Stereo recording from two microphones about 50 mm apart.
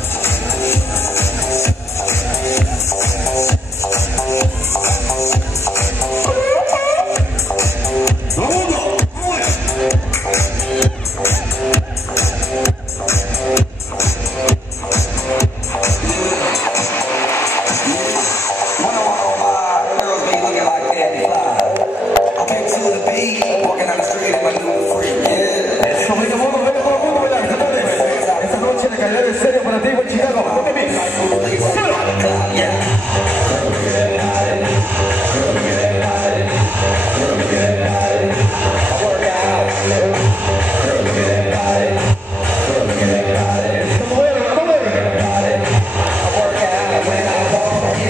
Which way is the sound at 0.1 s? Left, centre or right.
Left.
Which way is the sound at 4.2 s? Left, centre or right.
Left.